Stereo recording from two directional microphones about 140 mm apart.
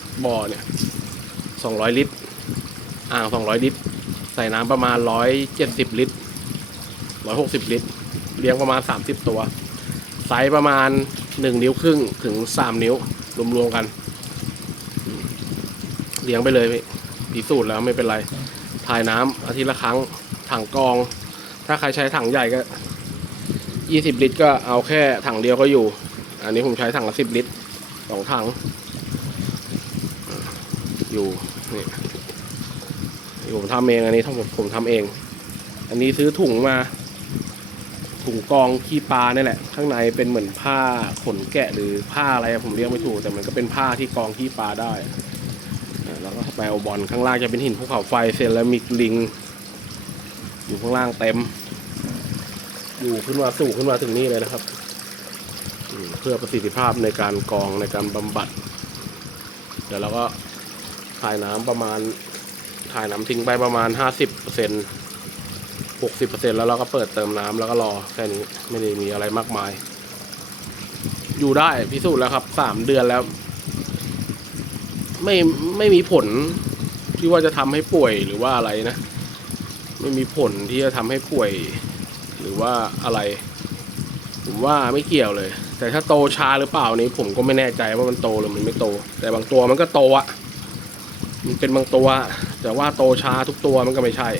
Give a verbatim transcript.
บ่อเนี่ยสองร้อยลิตรอ่างสองร้อยลิตรใส่น้ำประมาณร้อยเจ็ดสิบลิตรร้อยหกสิบลิตรเลี้ยงประมาณสามสิบตัวไซส์ประมาณหนึ่งนิ้วครึ่งถึงสามนิ้วรวมๆกันเลี้ยงไปเลยพิสูจน์แล้วไม่เป็นไรถ่ายน้ำอาทิตย์ละครั้งถังกรองถ้าใครใช้ถังใหญ่ก็ยี่สิบลิตรก็เอาแค่ถังเดียวก็อยู่อันนี้ผมใช้ถังละสิบลิตรสองถังอยู่นี่ผมทำเองอันนี้ทั้งหมดผมทำเองอันนี้ซื้อถุงมาถุงกองขี้ปลานี่แหละข้างในเป็นเหมือนผ้าขนแกะหรือผ้าอะไรผมเรียกไม่ถูกแต่มันก็เป็นผ้าที่กองขี้ปลาได้แล้วก็แปลบอลข้างล่างจะเป็นหินภูเขาไฟเซรามิกลิงอยู่ข้างล่างเต็มอยู่ขึ้นมาสูงขึ้นมาถึงนี่เลยนะครับเพื่อประสิทธิภาพในการกองในการบำบัดเดี๋ยวเราก็ถ่ายน้ำประมาณถ่ายน้ำทิ้งไปประมาณห้าสิบเปอร์เซ็นต์หกสิบเปอร์เซ็นต์แล้วเราก็เปิดเติมน้ำแล้วก็รอแค่นี้ไม่ได้มีอะไรมากมายอยู่ได้พิสูจน์แล้วครับสามเดือนแล้วไม่ไม่มีผลที่ว่าจะทำให้ป่วยหรือว่าอะไรนะไม่มีผลที่จะทำให้ป่วยหรือว่าอะไรผมว่าไม่เกี่ยวเลยแต่ถ้าโตช้าหรือเปล่านี้ผมก็ไม่แน่ใจว่ามันโตหรือมันไม่โตแต่บางตัวมันก็โตอ่ะมันเป็นบางตัวแต่ว่าโตช้าทุกตัวมันก็ไม่ใช่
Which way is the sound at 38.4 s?
15° right (ahead or behind).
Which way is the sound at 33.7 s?
15° right (ahead or behind).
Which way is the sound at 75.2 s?
Centre (ahead or behind).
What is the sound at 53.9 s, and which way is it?
Speech, 30° right (ahead or behind).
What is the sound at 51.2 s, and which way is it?
Speech, 5° right (ahead or behind).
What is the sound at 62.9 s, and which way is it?
Speech, 10° right (ahead or behind).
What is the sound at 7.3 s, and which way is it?
Speech, 5° right (ahead or behind).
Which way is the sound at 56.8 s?
20° right (ahead or behind).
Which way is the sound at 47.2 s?
15° right (ahead or behind).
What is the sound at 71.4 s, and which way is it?
Speech, 5° right (ahead or behind).